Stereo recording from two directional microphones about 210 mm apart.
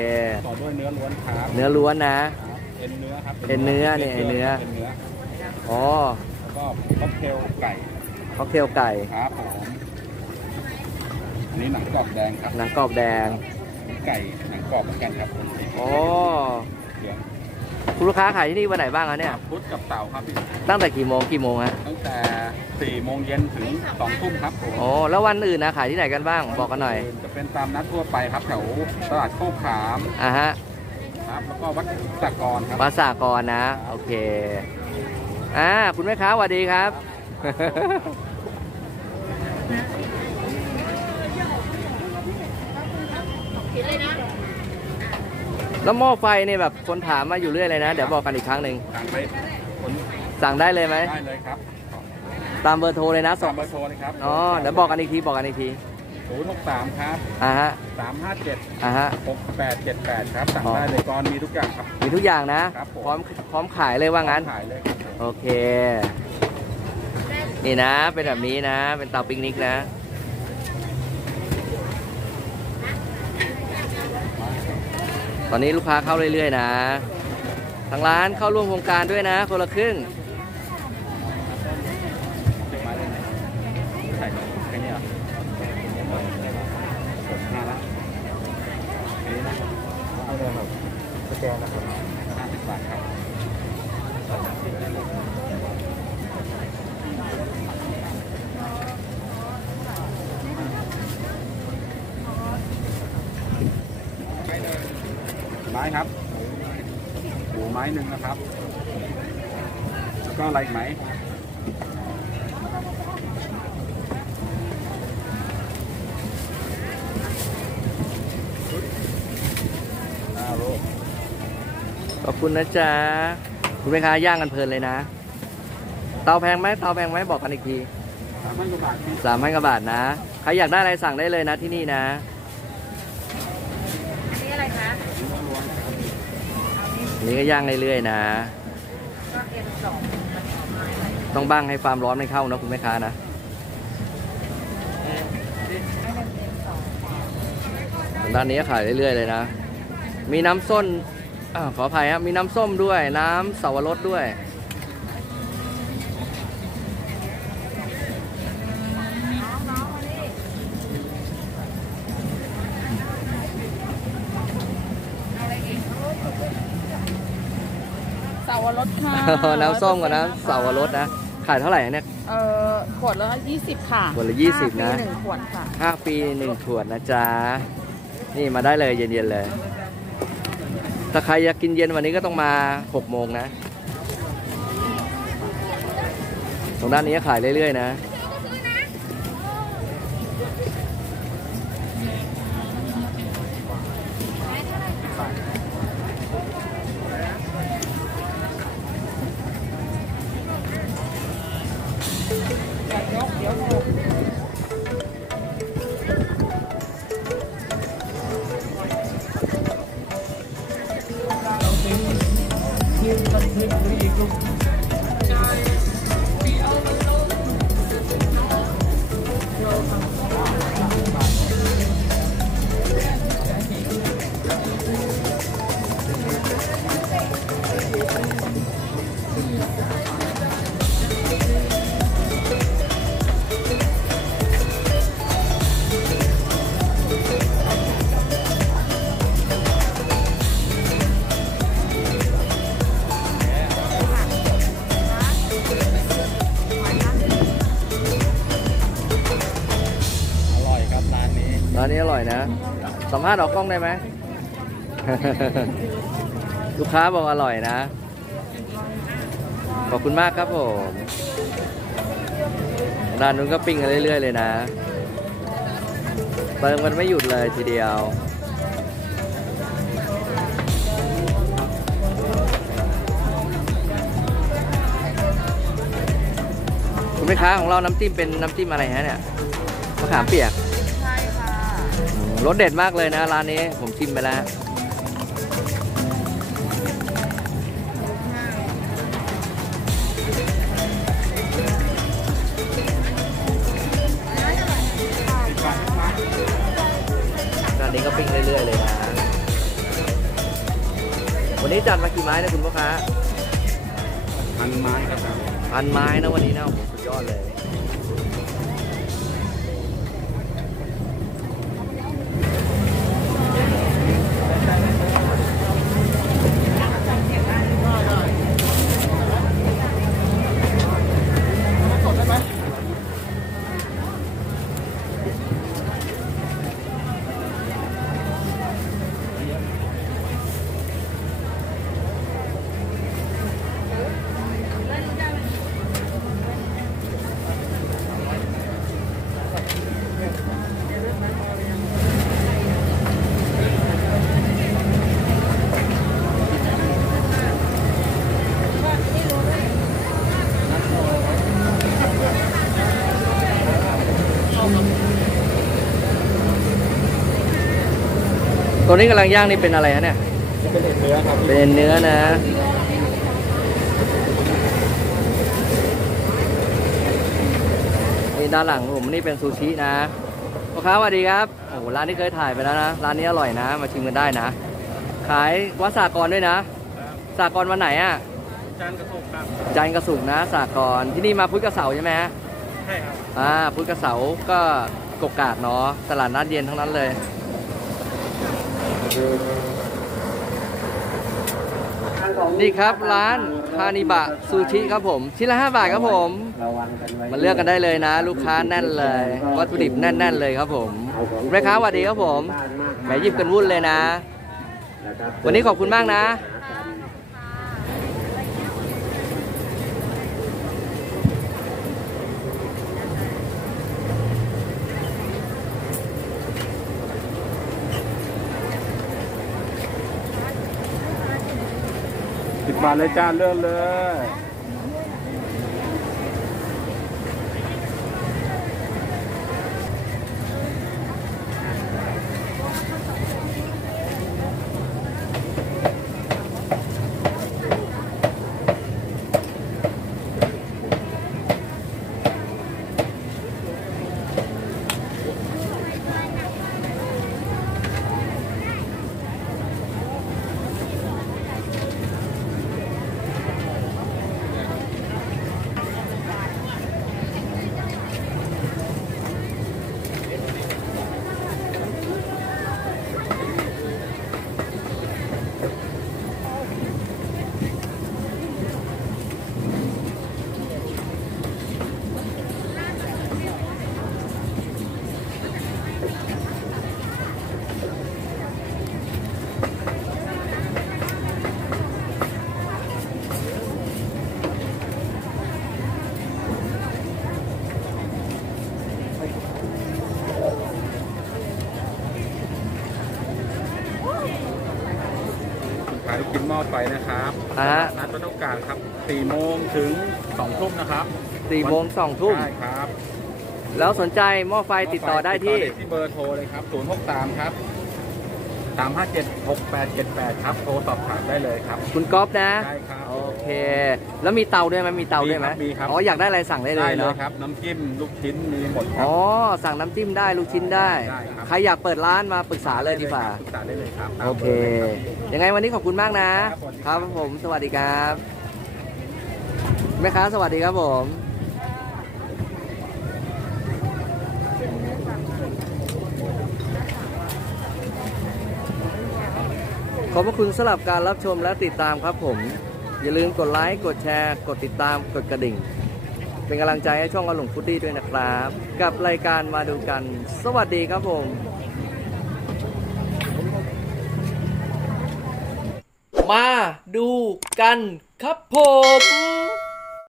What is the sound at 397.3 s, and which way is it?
Speech, centre (ahead or behind).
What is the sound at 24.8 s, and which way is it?
Speech, 5° left (ahead or behind).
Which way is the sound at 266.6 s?
5° left (ahead or behind).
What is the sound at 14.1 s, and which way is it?
Speech, 40° right (ahead or behind).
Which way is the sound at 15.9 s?
10° left (ahead or behind).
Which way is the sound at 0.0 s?
10° left (ahead or behind).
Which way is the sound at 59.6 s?
15° right (ahead or behind).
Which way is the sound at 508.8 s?
10° right (ahead or behind).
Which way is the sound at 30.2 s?
5° left (ahead or behind).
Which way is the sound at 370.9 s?
5° left (ahead or behind).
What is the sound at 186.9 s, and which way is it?
Speech, 5° left (ahead or behind).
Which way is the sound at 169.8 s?
Centre (ahead or behind).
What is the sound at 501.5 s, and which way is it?
Speech, 10° left (ahead or behind).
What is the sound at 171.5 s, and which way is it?
Speech, 5° left (ahead or behind).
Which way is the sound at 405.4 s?
Centre (ahead or behind).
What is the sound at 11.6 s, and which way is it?
Speech, 45° right (ahead or behind).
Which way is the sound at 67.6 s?
5° left (ahead or behind).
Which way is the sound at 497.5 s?
10° left (ahead or behind).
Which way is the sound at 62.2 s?
10° left (ahead or behind).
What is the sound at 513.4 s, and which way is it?
Speech, 10° left (ahead or behind).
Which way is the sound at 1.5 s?
10° left (ahead or behind).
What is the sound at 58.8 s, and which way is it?
Speech, 10° left (ahead or behind).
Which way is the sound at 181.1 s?
5° left (ahead or behind).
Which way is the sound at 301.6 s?
15° left (ahead or behind).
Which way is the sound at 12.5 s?
10° left (ahead or behind).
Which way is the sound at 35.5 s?
5° left (ahead or behind).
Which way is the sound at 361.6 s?
5° left (ahead or behind).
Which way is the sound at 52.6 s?
15° left (ahead or behind).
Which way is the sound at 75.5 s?
Centre (ahead or behind).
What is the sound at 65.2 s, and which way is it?
Speech, 10° left (ahead or behind).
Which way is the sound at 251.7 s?
10° left (ahead or behind).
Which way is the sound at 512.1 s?
10° left (ahead or behind).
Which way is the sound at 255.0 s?
5° left (ahead or behind).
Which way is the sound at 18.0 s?
5° left (ahead or behind).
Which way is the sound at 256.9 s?
5° left (ahead or behind).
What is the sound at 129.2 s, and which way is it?
Speech, 10° left (ahead or behind).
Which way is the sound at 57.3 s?
10° left (ahead or behind).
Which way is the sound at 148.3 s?
Centre (ahead or behind).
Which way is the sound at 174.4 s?
10° left (ahead or behind).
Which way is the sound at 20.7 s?
5° left (ahead or behind).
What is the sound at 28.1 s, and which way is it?
Speech, 5° right (ahead or behind).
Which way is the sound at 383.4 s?
5° left (ahead or behind).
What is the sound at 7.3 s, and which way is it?
Speech, 35° right (ahead or behind).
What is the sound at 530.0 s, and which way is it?
Speech, 15° left (ahead or behind).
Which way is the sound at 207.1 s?
Centre (ahead or behind).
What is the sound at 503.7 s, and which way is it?
Speech, 10° left (ahead or behind).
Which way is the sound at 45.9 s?
10° left (ahead or behind).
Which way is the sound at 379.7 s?
10° left (ahead or behind).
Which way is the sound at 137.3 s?
10° left (ahead or behind).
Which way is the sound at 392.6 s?
5° left (ahead or behind).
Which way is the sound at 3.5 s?
10° left (ahead or behind).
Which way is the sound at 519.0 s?
10° left (ahead or behind).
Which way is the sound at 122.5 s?
10° left (ahead or behind).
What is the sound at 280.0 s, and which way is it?
Speech, centre (ahead or behind).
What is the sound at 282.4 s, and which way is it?
Speech, centre (ahead or behind).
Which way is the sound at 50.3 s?
10° left (ahead or behind).